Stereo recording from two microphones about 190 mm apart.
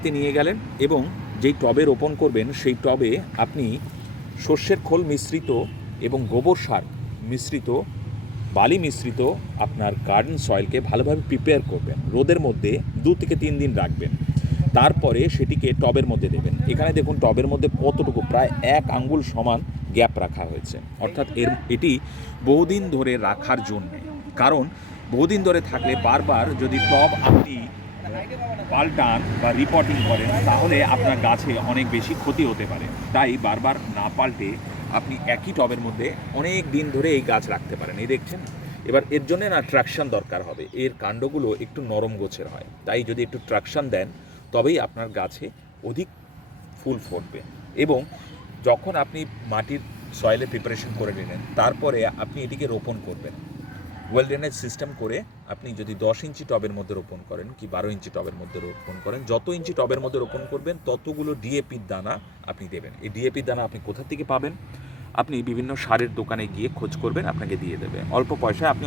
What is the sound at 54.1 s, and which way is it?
Speech, 60° left (ahead or behind).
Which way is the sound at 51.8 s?
65° left (ahead or behind).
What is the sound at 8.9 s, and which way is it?
Speech, 50° left (ahead or behind).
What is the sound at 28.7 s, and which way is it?
Speech, 45° left (ahead or behind).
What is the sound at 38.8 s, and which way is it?
Speech, 55° left (ahead or behind).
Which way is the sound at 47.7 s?
50° left (ahead or behind).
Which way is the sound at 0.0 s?
60° left (ahead or behind).